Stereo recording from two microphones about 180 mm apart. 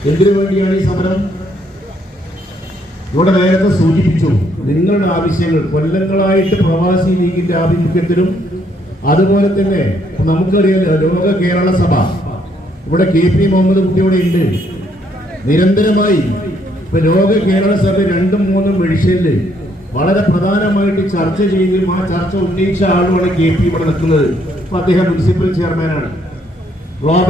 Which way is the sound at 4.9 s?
45° left (ahead or behind).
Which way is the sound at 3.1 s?
20° left (ahead or behind).